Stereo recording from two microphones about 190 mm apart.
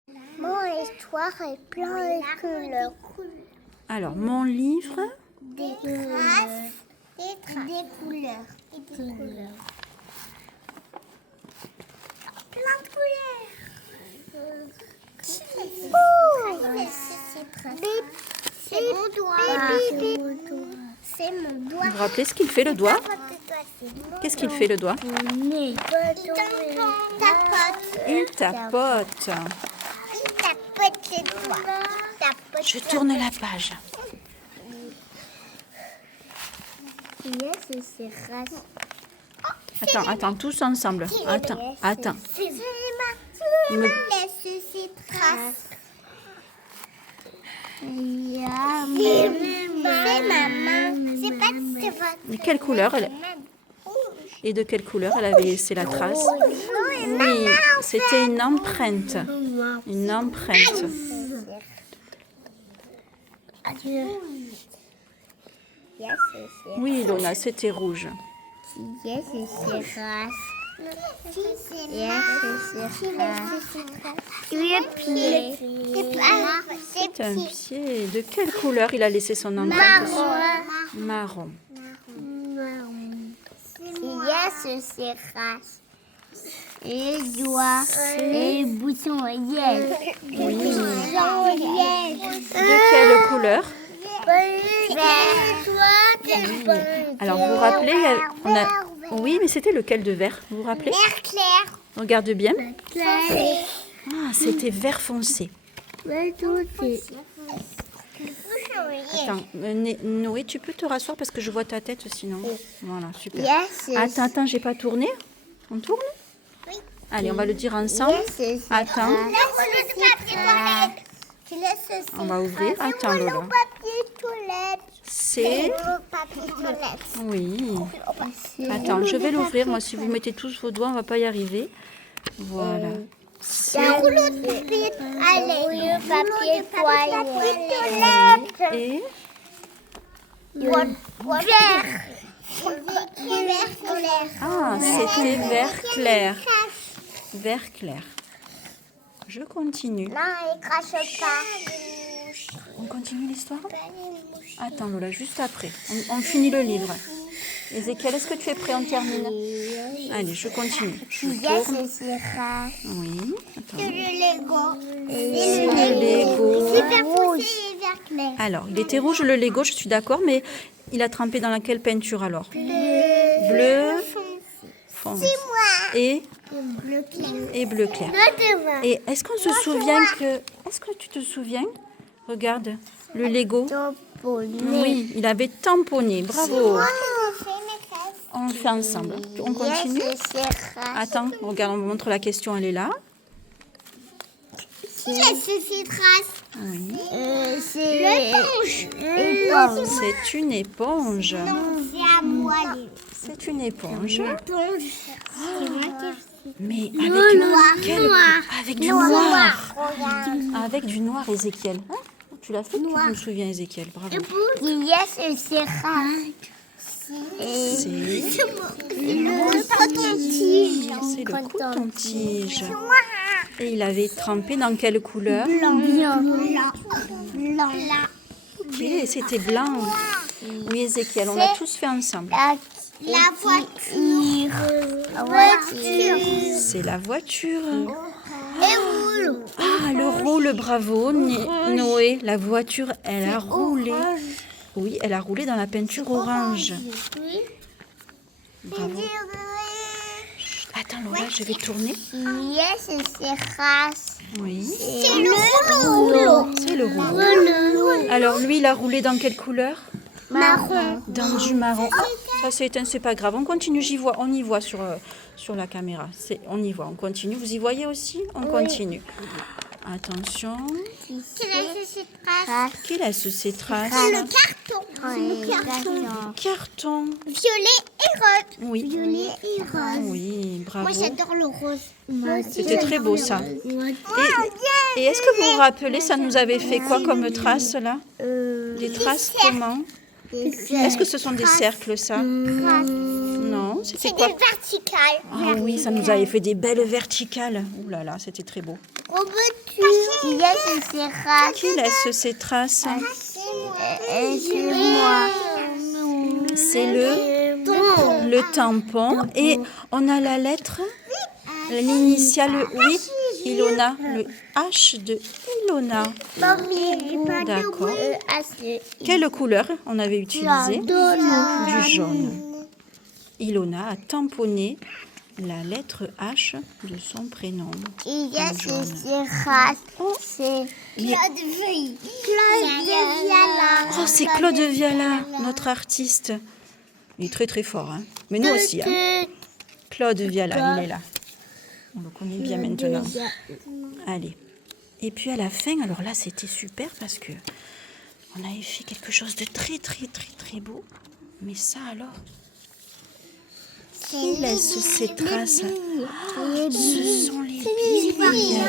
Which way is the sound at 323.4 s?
5° right (ahead or behind).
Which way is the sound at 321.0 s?
40° right (ahead or behind).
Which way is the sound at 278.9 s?
40° right (ahead or behind).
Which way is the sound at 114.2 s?
10° left (ahead or behind).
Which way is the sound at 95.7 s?
70° right (ahead or behind).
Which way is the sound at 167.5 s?
40° right (ahead or behind).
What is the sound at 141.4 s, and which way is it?
A child's voice, 10° right (ahead or behind).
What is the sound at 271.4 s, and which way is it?
A child's voice, 55° right (ahead or behind).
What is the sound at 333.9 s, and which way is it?
Speech, 5° right (ahead or behind).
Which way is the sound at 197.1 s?
25° right (ahead or behind).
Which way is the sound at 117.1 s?
Centre (ahead or behind).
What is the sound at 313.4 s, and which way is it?
Speech, centre (ahead or behind).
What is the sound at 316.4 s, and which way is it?
A child's voice, 10° right (ahead or behind).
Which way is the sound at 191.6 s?
Centre (ahead or behind).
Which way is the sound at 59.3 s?
70° right (ahead or behind).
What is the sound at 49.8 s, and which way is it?
A child's voice, 40° right (ahead or behind).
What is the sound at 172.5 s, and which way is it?
A child's voice, 70° right (ahead or behind).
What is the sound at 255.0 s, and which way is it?
A child's voice, 50° right (ahead or behind).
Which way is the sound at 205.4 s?
Centre (ahead or behind).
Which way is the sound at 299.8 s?
10° right (ahead or behind).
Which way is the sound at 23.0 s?
60° right (ahead or behind).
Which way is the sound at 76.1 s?
35° right (ahead or behind).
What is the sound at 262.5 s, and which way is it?
A child's voice, centre (ahead or behind).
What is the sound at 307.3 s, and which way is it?
Female singing, 75° right (ahead or behind).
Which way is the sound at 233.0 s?
50° right (ahead or behind).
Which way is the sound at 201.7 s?
35° right (ahead or behind).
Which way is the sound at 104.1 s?
5° left (ahead or behind).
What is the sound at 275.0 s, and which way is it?
A woman's voice, 5° left (ahead or behind).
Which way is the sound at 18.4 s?
60° right (ahead or behind).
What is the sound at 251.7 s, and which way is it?
A child's voice, 5° right (ahead or behind).